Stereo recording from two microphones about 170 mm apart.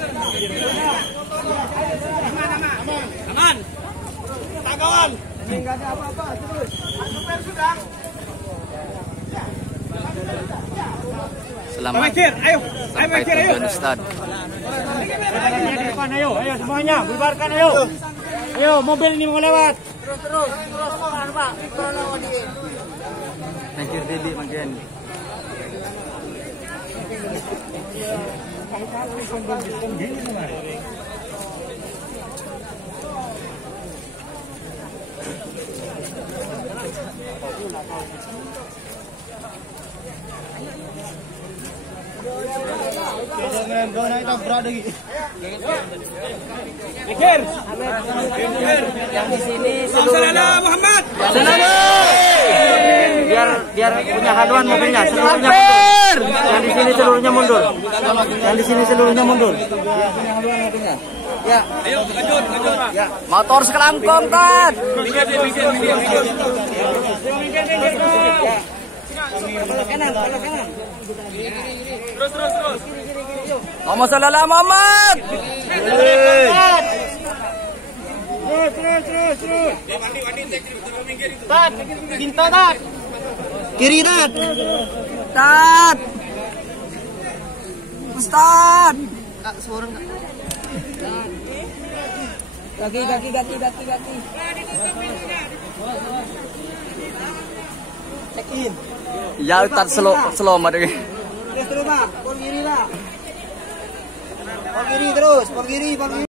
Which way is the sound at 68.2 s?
65° left (ahead or behind).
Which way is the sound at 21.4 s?
15° left (ahead or behind).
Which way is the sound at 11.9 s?
75° left (ahead or behind).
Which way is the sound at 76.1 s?
45° right (ahead or behind).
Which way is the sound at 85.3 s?
10° left (ahead or behind).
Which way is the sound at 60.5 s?
60° left (ahead or behind).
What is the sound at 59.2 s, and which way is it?
A man's voice, 35° left (ahead or behind).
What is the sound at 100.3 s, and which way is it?
Speech, 5° right (ahead or behind).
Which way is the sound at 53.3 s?
5° right (ahead or behind).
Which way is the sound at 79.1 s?
55° left (ahead or behind).